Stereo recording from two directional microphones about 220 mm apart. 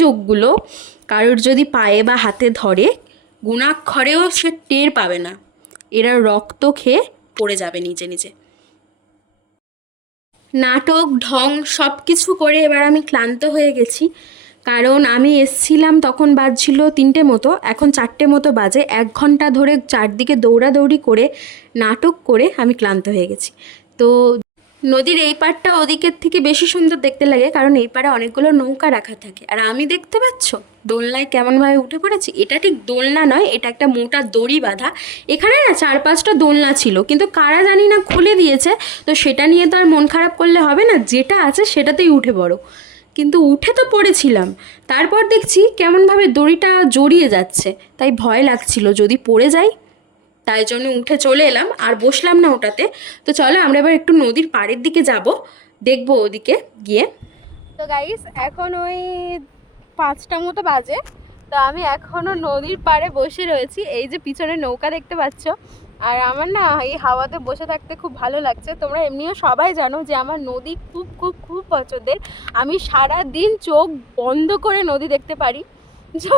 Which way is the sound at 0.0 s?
50° right (ahead or behind).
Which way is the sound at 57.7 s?
15° right (ahead or behind).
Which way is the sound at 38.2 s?
55° right (ahead or behind).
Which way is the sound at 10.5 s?
50° right (ahead or behind).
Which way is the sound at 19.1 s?
50° right (ahead or behind).